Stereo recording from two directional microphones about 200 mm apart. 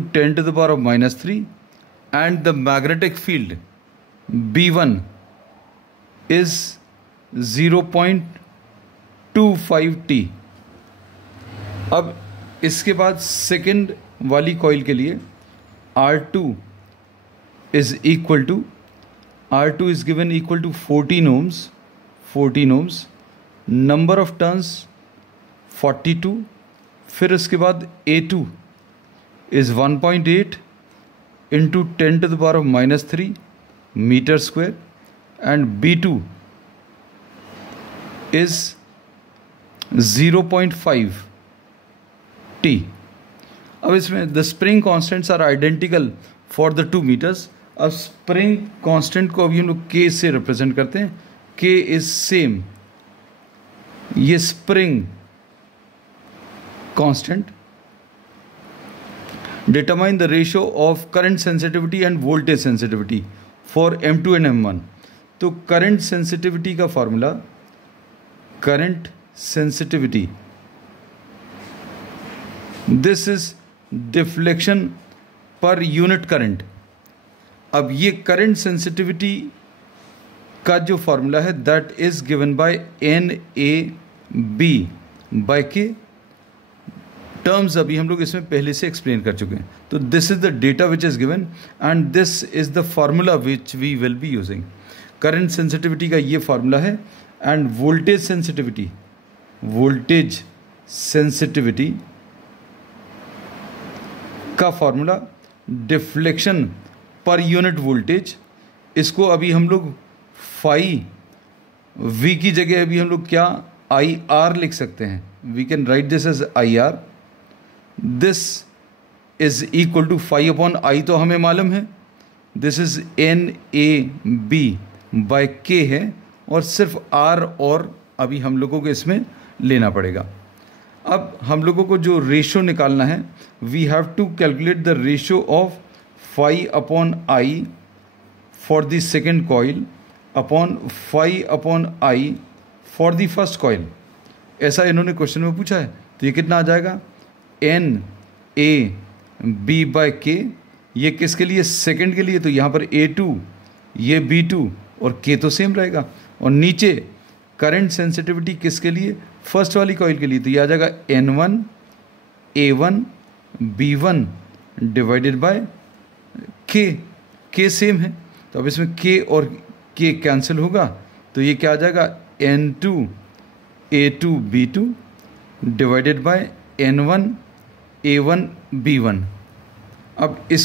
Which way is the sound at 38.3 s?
40° right (ahead or behind).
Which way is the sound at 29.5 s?
40° right (ahead or behind).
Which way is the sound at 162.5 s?
40° right (ahead or behind).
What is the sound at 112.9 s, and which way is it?
A man's voice, 40° right (ahead or behind).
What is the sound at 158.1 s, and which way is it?
Speech, 45° right (ahead or behind).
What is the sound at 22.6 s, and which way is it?
Speech, 35° right (ahead or behind).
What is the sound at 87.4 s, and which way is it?
A man's voice, 45° right (ahead or behind).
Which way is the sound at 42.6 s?
40° right (ahead or behind).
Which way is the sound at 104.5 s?
40° right (ahead or behind).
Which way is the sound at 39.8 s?
40° right (ahead or behind).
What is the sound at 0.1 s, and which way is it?
A man's voice, 45° right (ahead or behind).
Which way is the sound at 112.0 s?
40° right (ahead or behind).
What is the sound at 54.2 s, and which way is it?
Speech, 40° right (ahead or behind).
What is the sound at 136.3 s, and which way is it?
Speech, 40° right (ahead or behind).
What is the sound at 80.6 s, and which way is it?
A man's voice, 40° right (ahead or behind).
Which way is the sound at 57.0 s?
40° right (ahead or behind).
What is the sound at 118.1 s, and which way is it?
A man's voice, 40° right (ahead or behind).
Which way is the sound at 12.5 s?
45° right (ahead or behind).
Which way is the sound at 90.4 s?
45° right (ahead or behind).